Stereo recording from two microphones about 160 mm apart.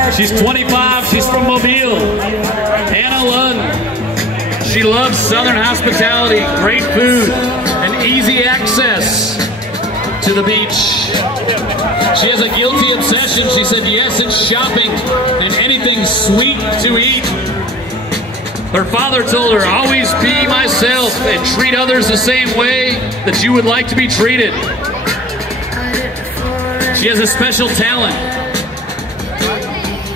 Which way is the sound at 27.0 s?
15° left (ahead or behind).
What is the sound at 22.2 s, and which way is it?
Speech, centre (ahead or behind).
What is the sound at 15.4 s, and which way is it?
Speech, 30° left (ahead or behind).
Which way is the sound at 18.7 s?
15° left (ahead or behind).